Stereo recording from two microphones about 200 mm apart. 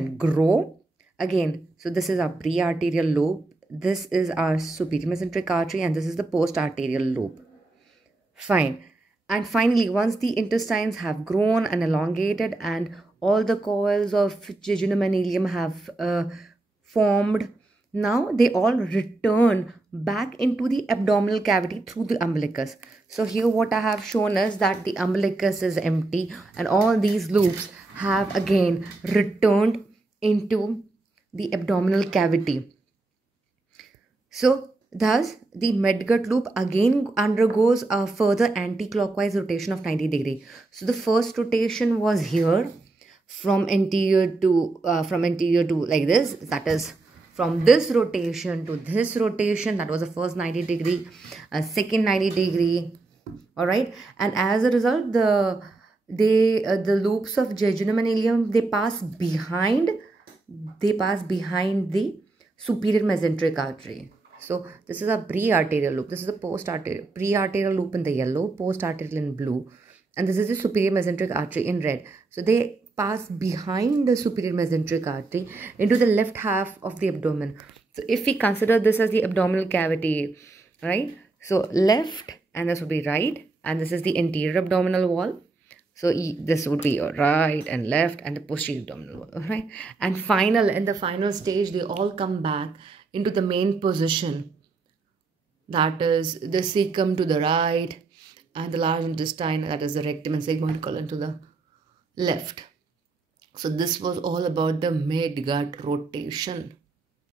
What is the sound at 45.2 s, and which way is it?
Speech, 40° left (ahead or behind).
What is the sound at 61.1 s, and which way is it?
A woman's voice, 5° left (ahead or behind).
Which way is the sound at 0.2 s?
5° right (ahead or behind).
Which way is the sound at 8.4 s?
5° right (ahead or behind).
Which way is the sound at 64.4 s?
10° right (ahead or behind).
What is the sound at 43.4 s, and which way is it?
A woman's voice, centre (ahead or behind).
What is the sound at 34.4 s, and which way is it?
Speech, centre (ahead or behind).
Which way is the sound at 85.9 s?
15° left (ahead or behind).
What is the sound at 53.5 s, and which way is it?
A woman's voice, centre (ahead or behind).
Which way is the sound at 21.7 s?
Centre (ahead or behind).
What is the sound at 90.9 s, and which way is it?
A woman's voice, 20° right (ahead or behind).